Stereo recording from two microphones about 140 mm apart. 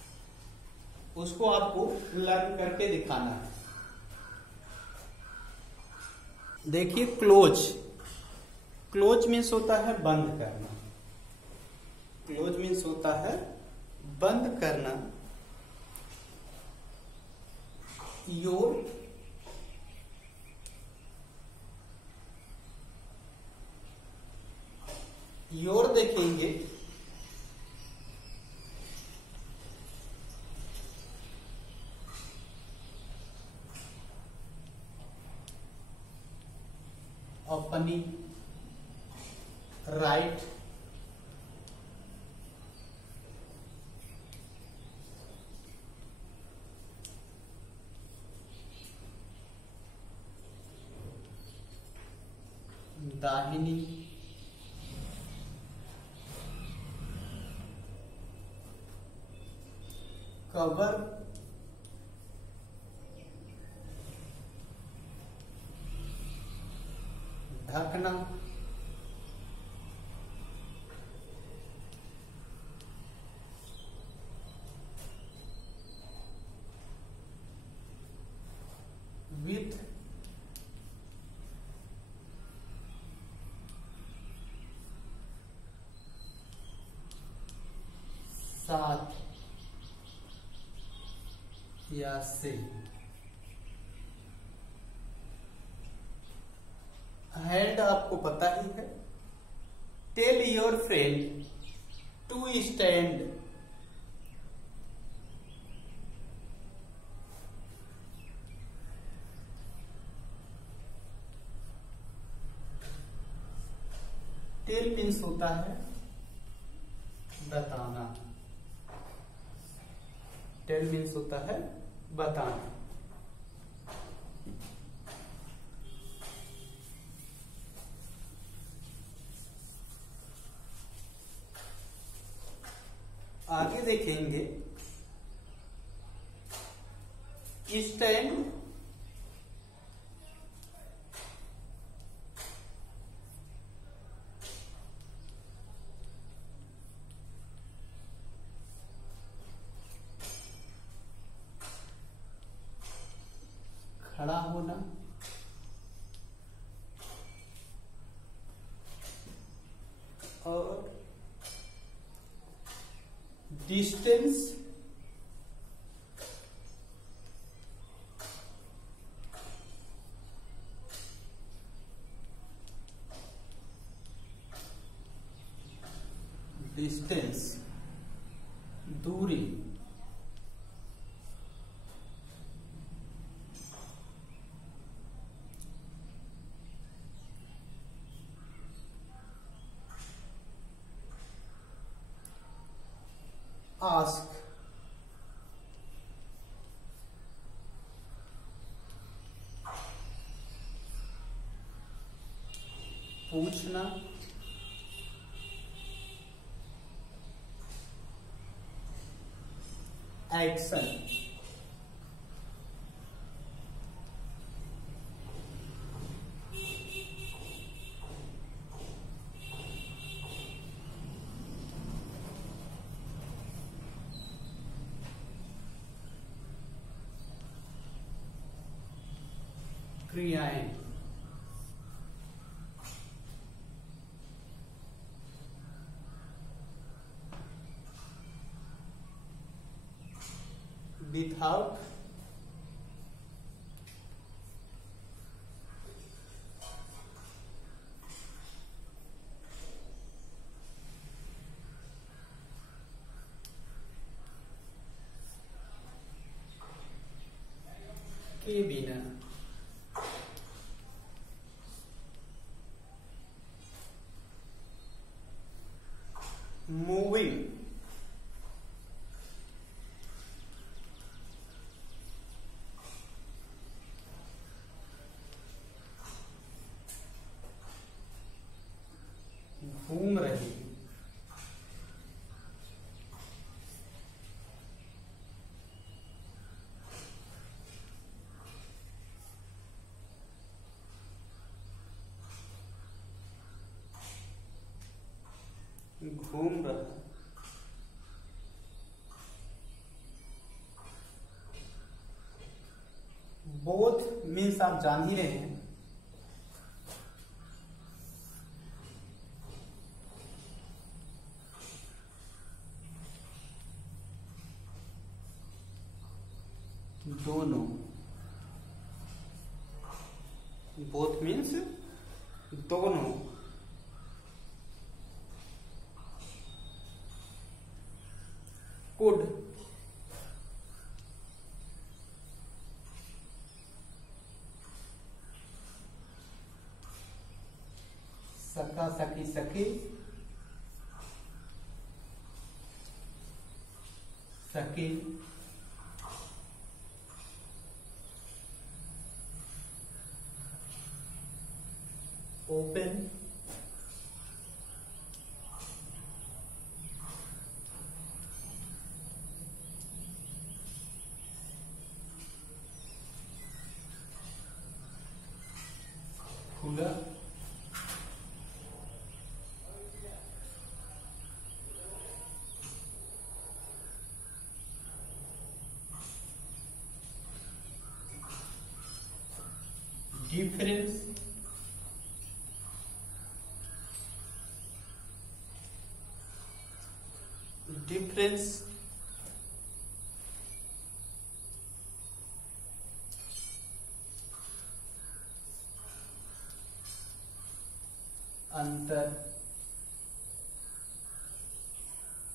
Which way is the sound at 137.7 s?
15° left (ahead or behind).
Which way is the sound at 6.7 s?
20° left (ahead or behind).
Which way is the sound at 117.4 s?
Centre (ahead or behind).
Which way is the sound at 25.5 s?
35° left (ahead or behind).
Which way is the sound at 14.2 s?
5° right (ahead or behind).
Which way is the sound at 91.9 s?
10° left (ahead or behind).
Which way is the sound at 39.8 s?
25° left (ahead or behind).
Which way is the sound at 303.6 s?
15° left (ahead or behind).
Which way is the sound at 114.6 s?
20° left (ahead or behind).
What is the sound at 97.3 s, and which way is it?
A woman's voice, 25° left (ahead or behind).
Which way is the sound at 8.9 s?
Centre (ahead or behind).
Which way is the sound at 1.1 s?
55° right (ahead or behind).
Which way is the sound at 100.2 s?
20° left (ahead or behind).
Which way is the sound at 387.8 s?
Centre (ahead or behind).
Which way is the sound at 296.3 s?
15° left (ahead or behind).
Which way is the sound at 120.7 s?
15° left (ahead or behind).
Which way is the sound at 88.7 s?
10° left (ahead or behind).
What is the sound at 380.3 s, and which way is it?
Speech, centre (ahead or behind).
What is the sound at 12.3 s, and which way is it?
A man's voice, 50° right (ahead or behind).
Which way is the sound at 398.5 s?
5° right (ahead or behind).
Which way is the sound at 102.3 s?
30° left (ahead or behind).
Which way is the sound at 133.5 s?
20° left (ahead or behind).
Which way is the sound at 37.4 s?
Centre (ahead or behind).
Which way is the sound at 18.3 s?
20° left (ahead or behind).